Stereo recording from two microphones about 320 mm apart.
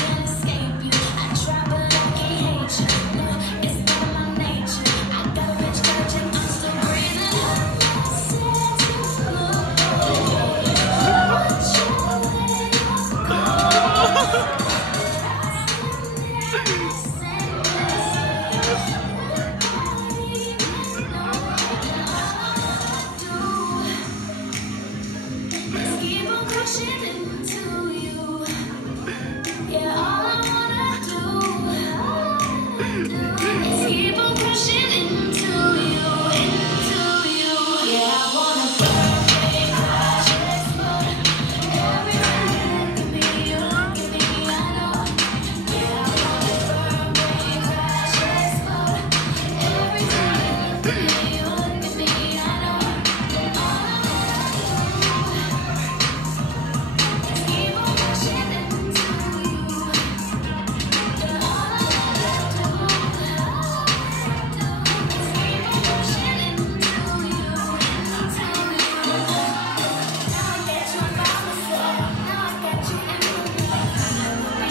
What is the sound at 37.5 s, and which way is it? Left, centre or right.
Music, left.